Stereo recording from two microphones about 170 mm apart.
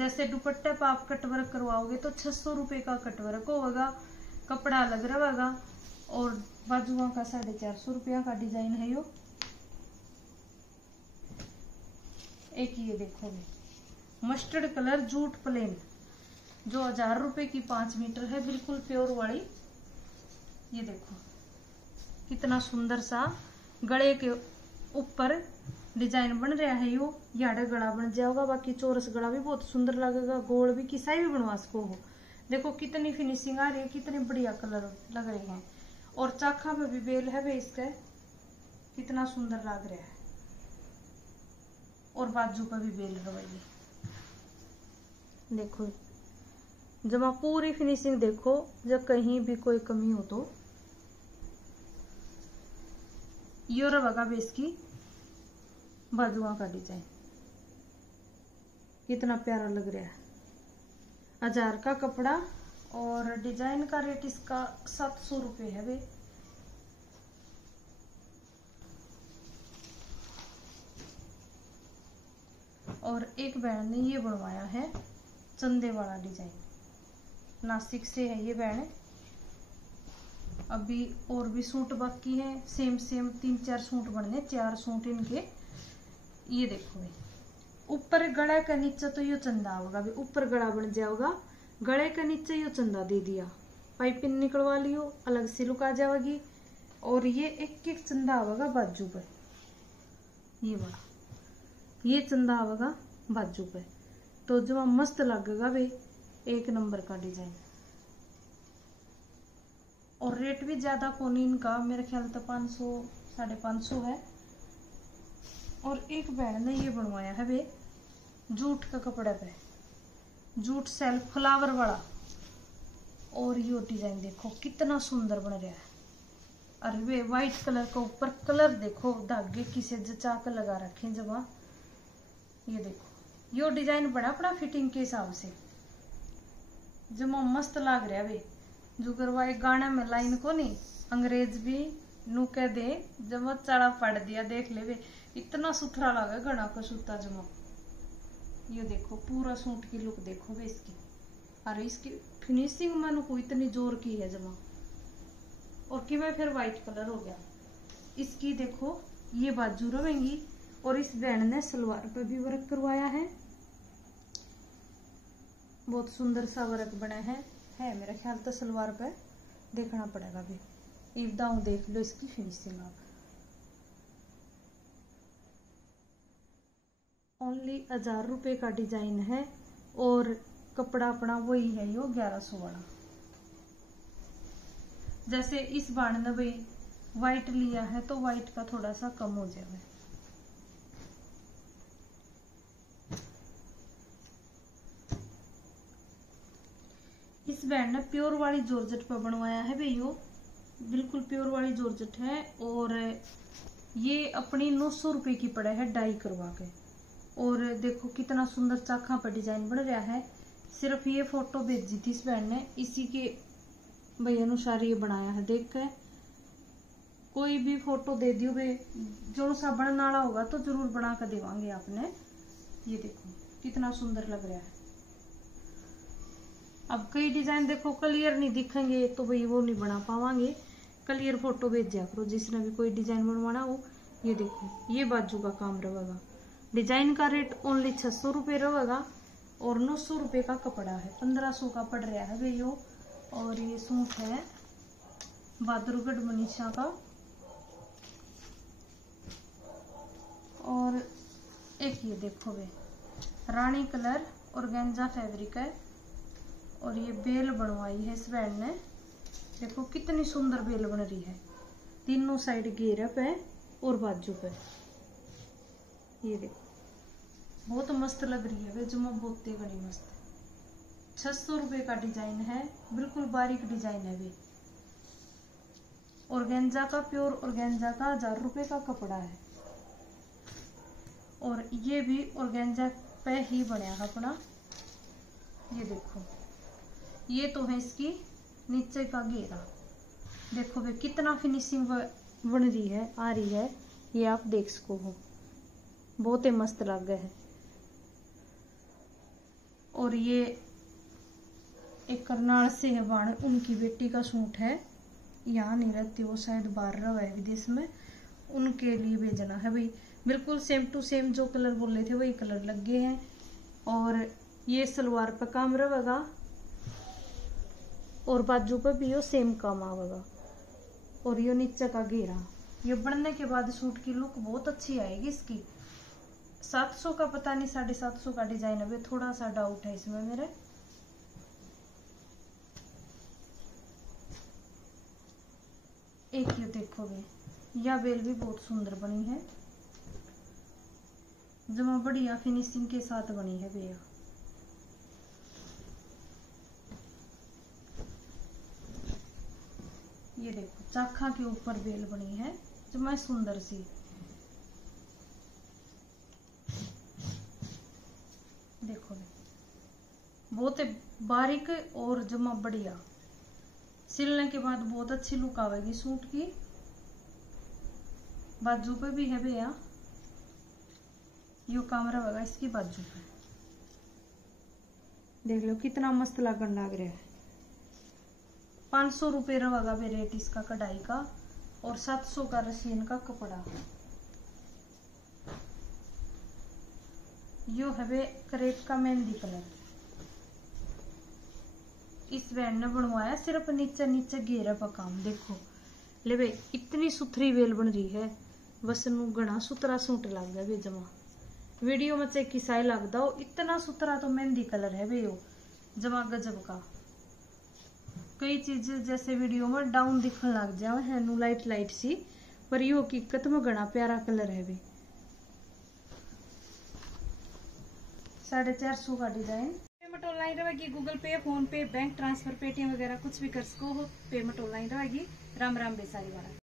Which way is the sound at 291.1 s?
Centre (ahead or behind).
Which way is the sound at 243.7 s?
20° right (ahead or behind).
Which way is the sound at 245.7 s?
15° right (ahead or behind).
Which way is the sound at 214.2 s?
30° right (ahead or behind).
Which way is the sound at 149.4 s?
Centre (ahead or behind).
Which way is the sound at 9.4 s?
40° left (ahead or behind).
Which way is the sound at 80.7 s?
Centre (ahead or behind).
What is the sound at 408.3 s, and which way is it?
Speech, centre (ahead or behind).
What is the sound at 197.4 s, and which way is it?
A woman's voice, centre (ahead or behind).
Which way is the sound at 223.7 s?
Centre (ahead or behind).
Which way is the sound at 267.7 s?
Centre (ahead or behind).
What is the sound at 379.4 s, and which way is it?
Speech, centre (ahead or behind).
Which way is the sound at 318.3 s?
Centre (ahead or behind).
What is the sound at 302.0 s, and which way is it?
A woman's voice, 15° right (ahead or behind).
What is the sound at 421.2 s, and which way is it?
Speech, 5° left (ahead or behind).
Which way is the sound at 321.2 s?
15° left (ahead or behind).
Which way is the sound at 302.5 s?
40° right (ahead or behind).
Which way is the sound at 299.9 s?
5° right (ahead or behind).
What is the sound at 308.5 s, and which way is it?
A woman's voice, 75° right (ahead or behind).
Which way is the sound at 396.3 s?
Centre (ahead or behind).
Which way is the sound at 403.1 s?
5° right (ahead or behind).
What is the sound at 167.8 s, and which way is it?
A woman's voice, 15° right (ahead or behind).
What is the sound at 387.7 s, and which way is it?
Speech, centre (ahead or behind).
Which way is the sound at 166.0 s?
20° left (ahead or behind).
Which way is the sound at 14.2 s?
Centre (ahead or behind).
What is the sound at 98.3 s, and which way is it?
Speech, 10° right (ahead or behind).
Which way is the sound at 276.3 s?
Centre (ahead or behind).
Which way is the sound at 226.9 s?
Centre (ahead or behind).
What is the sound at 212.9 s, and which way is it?
A woman's voice, 35° right (ahead or behind).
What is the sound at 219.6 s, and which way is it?
Speech, 5° right (ahead or behind).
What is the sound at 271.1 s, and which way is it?
Speech, centre (ahead or behind).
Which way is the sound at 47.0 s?
10° left (ahead or behind).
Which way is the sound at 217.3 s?
25° right (ahead or behind).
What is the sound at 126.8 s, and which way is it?
Speech, centre (ahead or behind).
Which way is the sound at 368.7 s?
Centre (ahead or behind).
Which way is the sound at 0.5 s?
Centre (ahead or behind).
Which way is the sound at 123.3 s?
5° right (ahead or behind).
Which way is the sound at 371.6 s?
Centre (ahead or behind).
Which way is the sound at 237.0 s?
Centre (ahead or behind).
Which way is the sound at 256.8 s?
Centre (ahead or behind).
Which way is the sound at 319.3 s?
15° left (ahead or behind).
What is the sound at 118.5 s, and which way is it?
Speech, centre (ahead or behind).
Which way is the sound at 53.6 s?
Centre (ahead or behind).